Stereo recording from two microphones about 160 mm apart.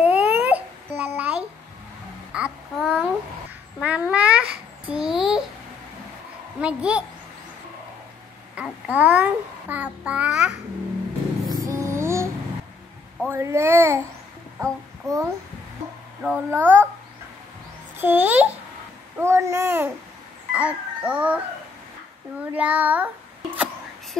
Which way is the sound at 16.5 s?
10° right (ahead or behind).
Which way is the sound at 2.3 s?
5° right (ahead or behind).